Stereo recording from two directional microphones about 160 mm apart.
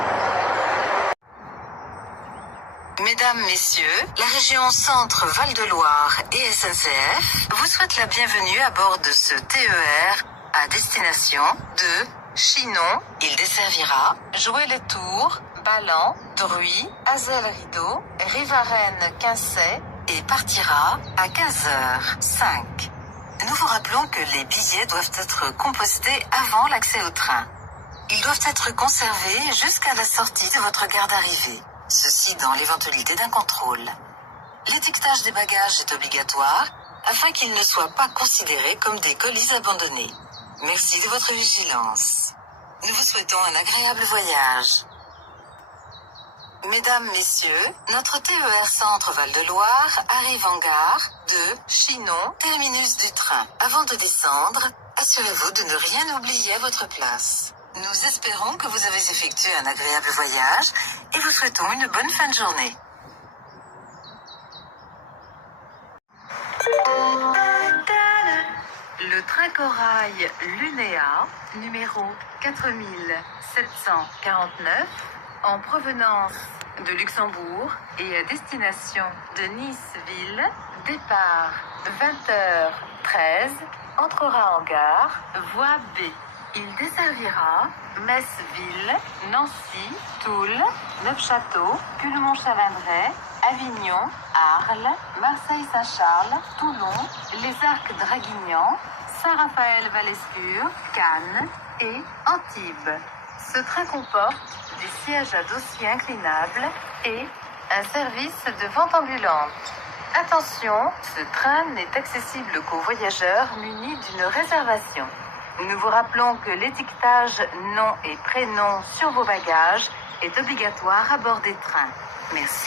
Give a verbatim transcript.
Mesdames, Messieurs, la région Centre Val-de-Loire et S N C F vous souhaite la bienvenue à bord de ce T E R à destination de Chinon. Il desservira Joué-les-Tours, Ballan, Druy, Azay-le-Rideau, Rivarennes-Quincey et partira à quinze heures cinq. Nous vous rappelons que les billets doivent être compostés avant l'accès au train. Ils doivent être conservés jusqu'à la sortie de votre gare d'arrivée. Ceci dans l'éventualité d'un contrôle. L'étiquetage des bagages est obligatoire afin qu'ils ne soient pas considérés comme des colis abandonnés. Merci de votre vigilance. Nous vous souhaitons un agréable voyage. Mesdames, Messieurs, notre T E R Centre Val-de-Loire arrive en gare de Chinon, terminus du train. Avant de descendre, assurez-vous de ne rien oublier à votre place. Nous espérons que vous avez effectué un agréable voyage et vous souhaitons une bonne fin de journée. Le train corail Lunéa, numéro quatre mille sept cent quarante-neuf, en provenance de Luxembourg et à destination de Nice-Ville, départ vingt heures treize, entrera en gare, voie B. Il desservira Metz-Ville, Nancy, Toul, Neufchâteau, Culemont-Chalindrey, Avignon, Arles, Marseille-Saint-Charles, Toulon, Les Arcs-Draguignan, Saint-Raphaël-Valescure, Cannes et Antibes. Ce train comporte des sièges à dossier inclinables et un service de vente ambulante. Attention, ce train n'est accessible qu'aux voyageurs munis d'une réservation. Nous vous rappelons que l'étiquetage nom et prénom sur vos bagages est obligatoire à bord des trains. Merci.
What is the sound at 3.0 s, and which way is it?
A woman's voice, 25° left (ahead or behind).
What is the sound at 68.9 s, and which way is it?
Speech, 55° left (ahead or behind).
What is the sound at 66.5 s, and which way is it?
Music, 40° left (ahead or behind).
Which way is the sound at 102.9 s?
20° left (ahead or behind).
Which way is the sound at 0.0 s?
5° right (ahead or behind).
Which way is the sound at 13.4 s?
30° left (ahead or behind).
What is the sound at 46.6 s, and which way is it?
A woman's voice, 25° right (ahead or behind).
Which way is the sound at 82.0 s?
55° left (ahead or behind).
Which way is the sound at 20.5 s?
20° left (ahead or behind).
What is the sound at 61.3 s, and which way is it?
Speech, 10° right (ahead or behind).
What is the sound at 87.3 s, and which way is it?
A woman's voice, 50° left (ahead or behind).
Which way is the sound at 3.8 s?
20° left (ahead or behind).